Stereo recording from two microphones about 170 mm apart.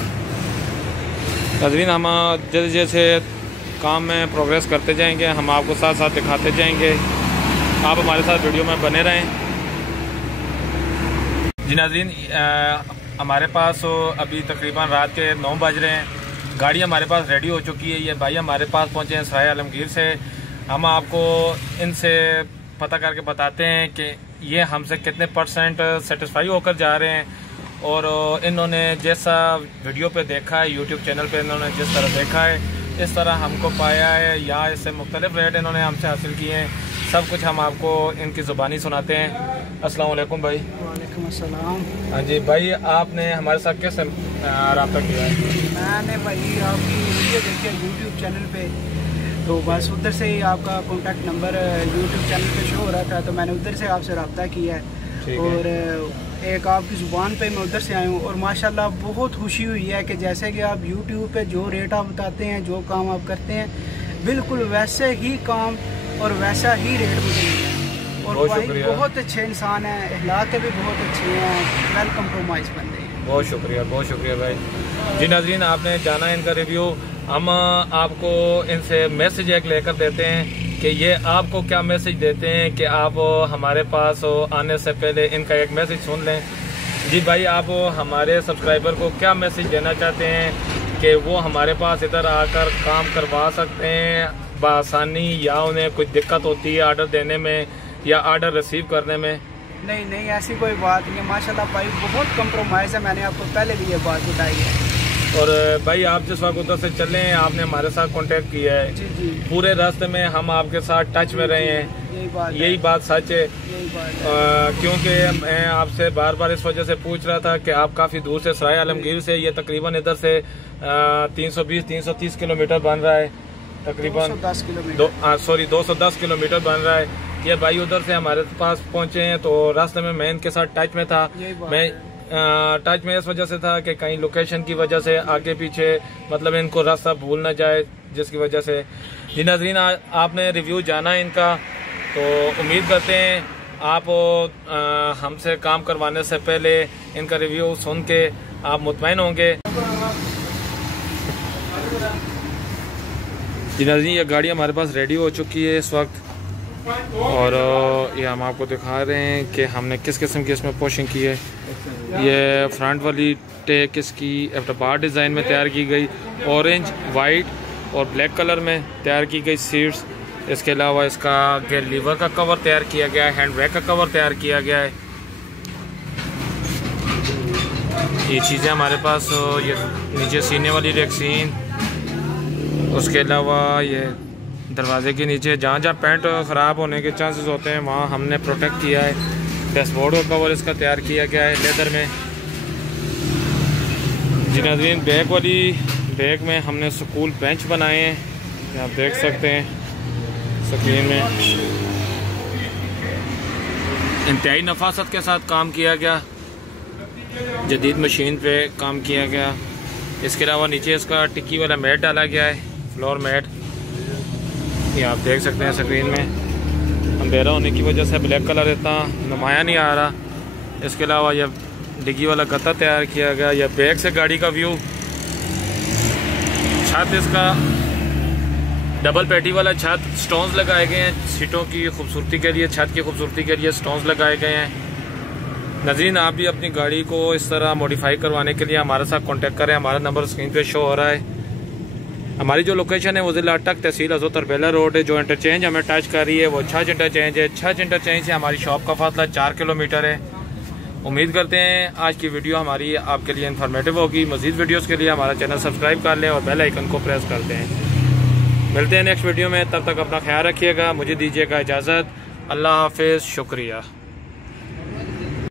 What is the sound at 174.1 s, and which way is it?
Speech, 5° right (ahead or behind).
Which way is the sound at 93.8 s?
10° left (ahead or behind).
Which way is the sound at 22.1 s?
15° left (ahead or behind).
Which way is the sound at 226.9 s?
10° right (ahead or behind).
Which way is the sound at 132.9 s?
15° left (ahead or behind).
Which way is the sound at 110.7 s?
10° left (ahead or behind).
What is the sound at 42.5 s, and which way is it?
Speech, 20° left (ahead or behind).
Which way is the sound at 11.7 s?
10° left (ahead or behind).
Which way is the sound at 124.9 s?
10° left (ahead or behind).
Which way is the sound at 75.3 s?
15° left (ahead or behind).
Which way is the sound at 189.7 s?
25° left (ahead or behind).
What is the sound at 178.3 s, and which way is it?
Speech, centre (ahead or behind).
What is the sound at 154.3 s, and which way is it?
A man's voice, 25° left (ahead or behind).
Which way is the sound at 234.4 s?
10° right (ahead or behind).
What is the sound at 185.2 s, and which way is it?
Speech, centre (ahead or behind).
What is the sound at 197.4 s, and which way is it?
Speech, 20° left (ahead or behind).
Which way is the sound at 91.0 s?
10° left (ahead or behind).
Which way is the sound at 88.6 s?
10° left (ahead or behind).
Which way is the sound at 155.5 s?
5° right (ahead or behind).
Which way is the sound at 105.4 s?
20° left (ahead or behind).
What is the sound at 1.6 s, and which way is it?
Speech, centre (ahead or behind).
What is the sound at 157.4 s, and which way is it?
Speech, 5° right (ahead or behind).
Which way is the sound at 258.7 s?
10° right (ahead or behind).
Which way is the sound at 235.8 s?
5° right (ahead or behind).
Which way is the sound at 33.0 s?
15° left (ahead or behind).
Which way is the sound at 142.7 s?
5° left (ahead or behind).